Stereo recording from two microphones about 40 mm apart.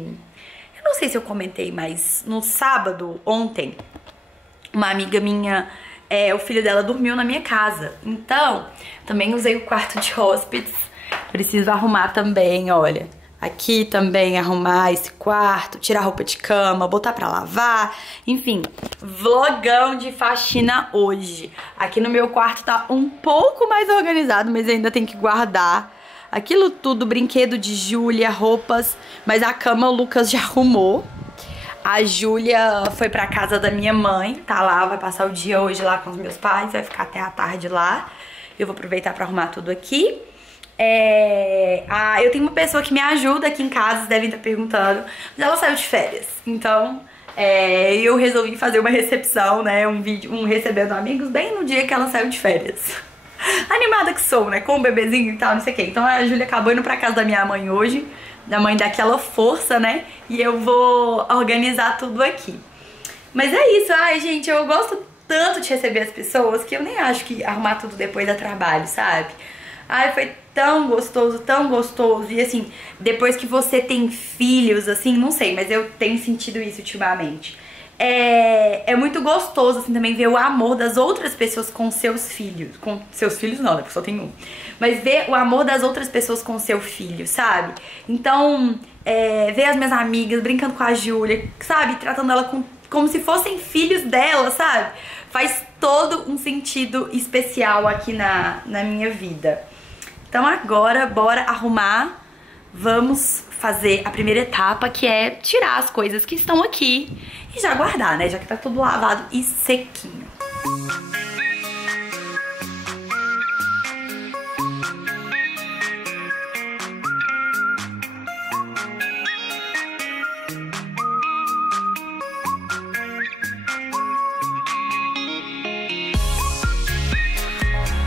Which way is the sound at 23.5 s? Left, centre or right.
Centre.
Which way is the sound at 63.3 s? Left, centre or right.
Centre.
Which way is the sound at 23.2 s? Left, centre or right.
Centre.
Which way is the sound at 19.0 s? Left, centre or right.
Centre.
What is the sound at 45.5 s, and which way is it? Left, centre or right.
A woman's voice, centre.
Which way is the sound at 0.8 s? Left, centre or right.
Centre.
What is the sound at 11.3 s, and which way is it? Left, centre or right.
A woman's voice, left.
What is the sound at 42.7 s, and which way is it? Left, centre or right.
A woman's voice, centre.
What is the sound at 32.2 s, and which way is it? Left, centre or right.
A woman's voice, centre.